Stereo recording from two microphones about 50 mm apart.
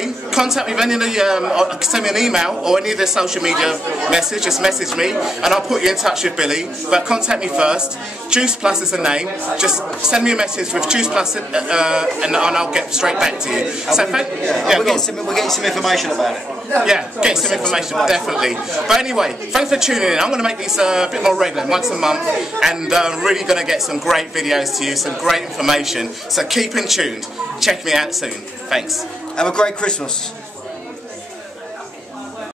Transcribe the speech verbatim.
Contact me with any of the, um, or send me an email or any of the social media message, just message me and I'll put you in touch with Billy, but contact me first. Juice Plus is the name, just send me a message with Juice Plus uh, and, and I'll get straight back to you. So thank, yeah, we'll, get some, we'll get some information about it. Yeah, get some information, definitely. But anyway, thanks for tuning in. I'm going to make these uh, a bit more regular, once a month, and uh, really going to get some great videos to you, some great information, so keep in tuned. Check me out soon. Thanks. Have a great Christmas.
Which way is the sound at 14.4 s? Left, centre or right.
Centre.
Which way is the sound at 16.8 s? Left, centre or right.
Centre.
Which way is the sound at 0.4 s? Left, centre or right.
Centre.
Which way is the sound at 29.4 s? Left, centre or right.
Centre.